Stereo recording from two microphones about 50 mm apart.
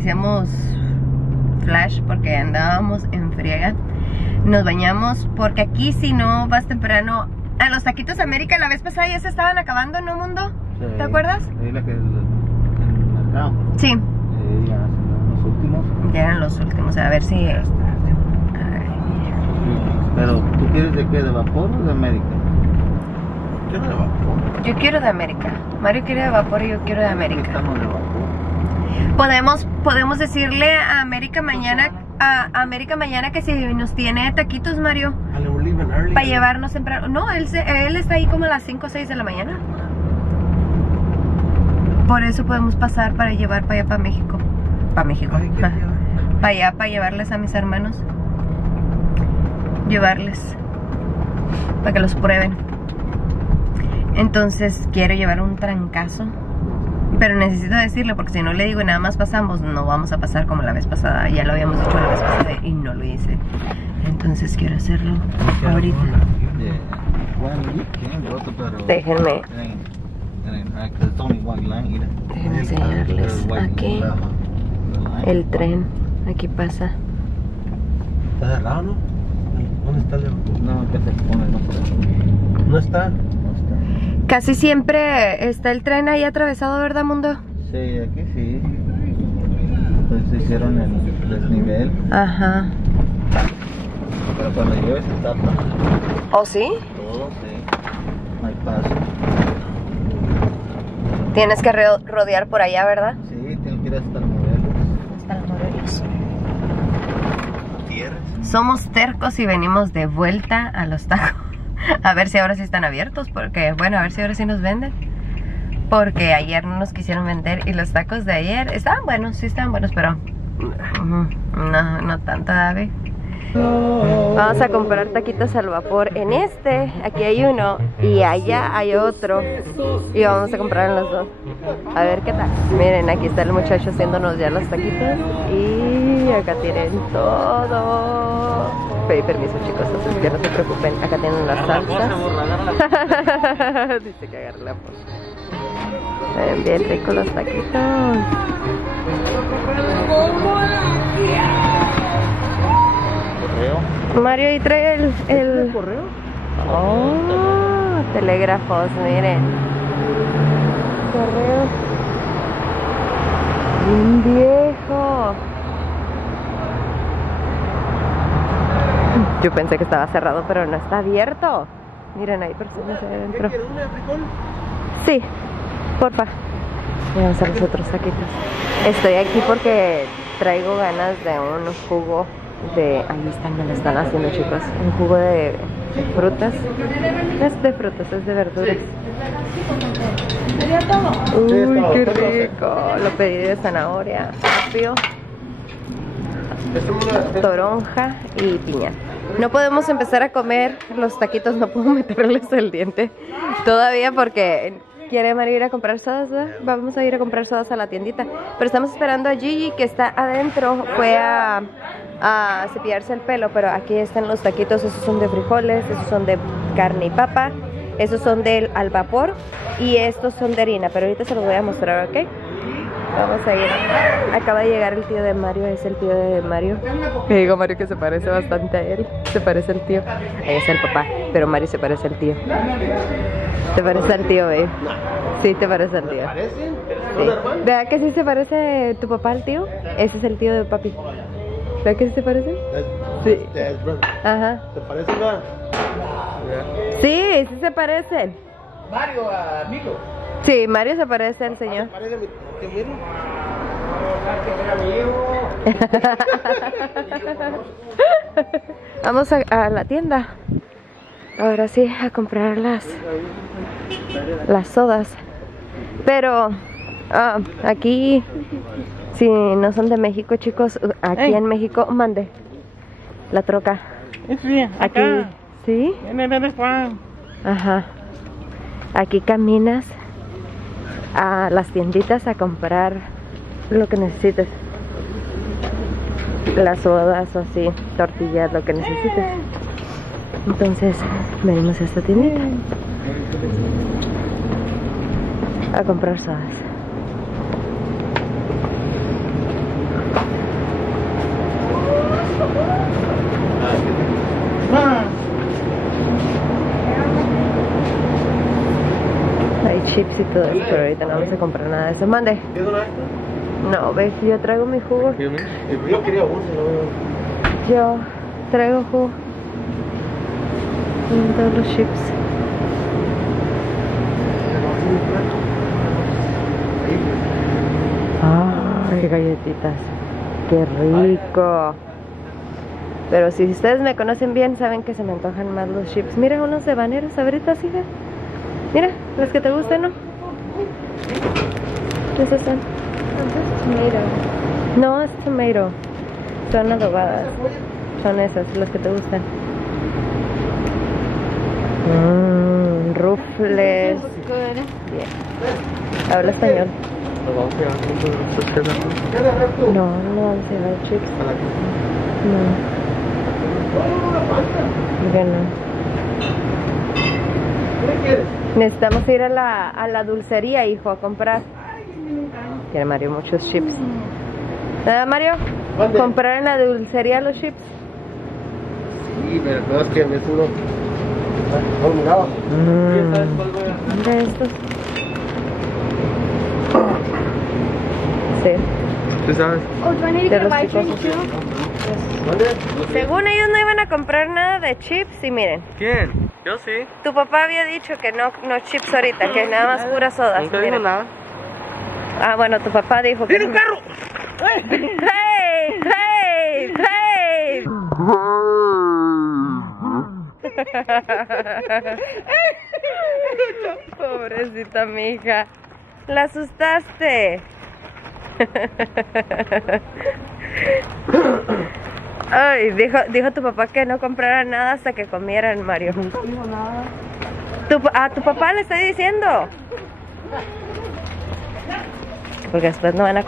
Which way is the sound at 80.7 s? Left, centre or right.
Left.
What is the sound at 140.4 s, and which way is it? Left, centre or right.
Speech, right.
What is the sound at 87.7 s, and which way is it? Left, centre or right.
Speech, left.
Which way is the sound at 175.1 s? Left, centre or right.
Left.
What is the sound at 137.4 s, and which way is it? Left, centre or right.
Speech, left.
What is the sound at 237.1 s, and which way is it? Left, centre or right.
Chatter, left.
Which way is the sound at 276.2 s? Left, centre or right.
Right.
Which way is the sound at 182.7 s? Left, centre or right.
Left.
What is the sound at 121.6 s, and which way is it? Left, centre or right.
Speech, right.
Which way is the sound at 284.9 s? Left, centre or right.
Right.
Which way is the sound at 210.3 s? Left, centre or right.
Left.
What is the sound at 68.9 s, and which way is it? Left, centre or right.
Speech, left.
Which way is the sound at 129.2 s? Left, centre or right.
Centre.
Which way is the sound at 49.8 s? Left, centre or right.
Left.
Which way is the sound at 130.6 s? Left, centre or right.
Left.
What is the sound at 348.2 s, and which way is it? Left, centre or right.
Speech, left.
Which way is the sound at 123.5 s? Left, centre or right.
Left.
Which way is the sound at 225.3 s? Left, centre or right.
Left.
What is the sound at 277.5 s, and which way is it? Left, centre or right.
Speech, left.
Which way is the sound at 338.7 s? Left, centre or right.
Left.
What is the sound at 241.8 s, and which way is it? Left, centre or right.
Speech, left.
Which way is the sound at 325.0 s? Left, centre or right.
Left.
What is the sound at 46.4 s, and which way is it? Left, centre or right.
Speech, left.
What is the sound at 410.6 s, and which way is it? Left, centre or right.
Speech, left.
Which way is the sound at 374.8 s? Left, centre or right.
Left.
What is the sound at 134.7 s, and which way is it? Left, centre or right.
Speech, right.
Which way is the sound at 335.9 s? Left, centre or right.
Left.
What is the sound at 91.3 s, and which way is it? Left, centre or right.
Speech, left.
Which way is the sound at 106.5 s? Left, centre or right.
Left.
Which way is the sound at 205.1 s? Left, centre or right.
Left.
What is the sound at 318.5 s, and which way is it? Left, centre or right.
Speech, centre.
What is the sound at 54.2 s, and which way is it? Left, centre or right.
Speech, left.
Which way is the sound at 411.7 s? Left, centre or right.
Left.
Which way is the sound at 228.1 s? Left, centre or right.
Left.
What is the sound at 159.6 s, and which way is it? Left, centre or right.
Vehicle, left.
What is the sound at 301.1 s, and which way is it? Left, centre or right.
Vehicle, left.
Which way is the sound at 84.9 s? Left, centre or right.
Centre.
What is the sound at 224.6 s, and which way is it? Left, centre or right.
A woman's voice, centre.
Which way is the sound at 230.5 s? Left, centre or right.
Centre.